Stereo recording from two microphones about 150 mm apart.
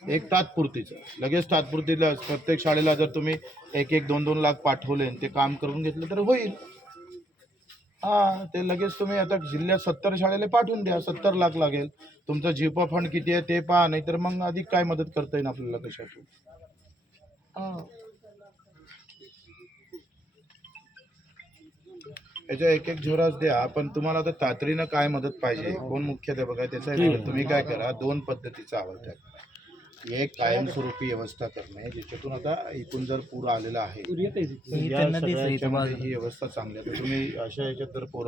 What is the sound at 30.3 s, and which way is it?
Speech, 40° right (ahead or behind).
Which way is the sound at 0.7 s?
75° right (ahead or behind).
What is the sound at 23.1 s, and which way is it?
A man's voice, 15° right (ahead or behind).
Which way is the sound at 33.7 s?
20° right (ahead or behind).